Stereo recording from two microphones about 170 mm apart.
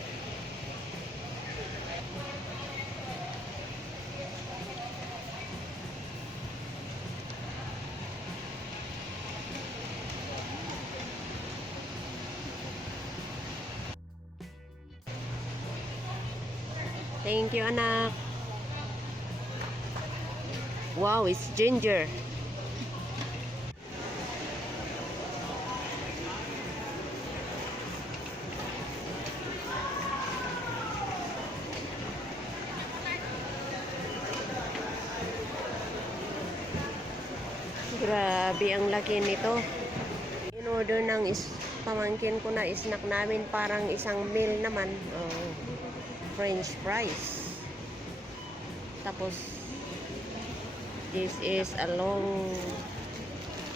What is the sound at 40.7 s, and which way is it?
Speech, 15° right (ahead or behind).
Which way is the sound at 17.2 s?
10° right (ahead or behind).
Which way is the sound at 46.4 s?
15° right (ahead or behind).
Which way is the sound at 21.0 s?
15° right (ahead or behind).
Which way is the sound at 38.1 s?
5° right (ahead or behind).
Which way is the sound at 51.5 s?
5° right (ahead or behind).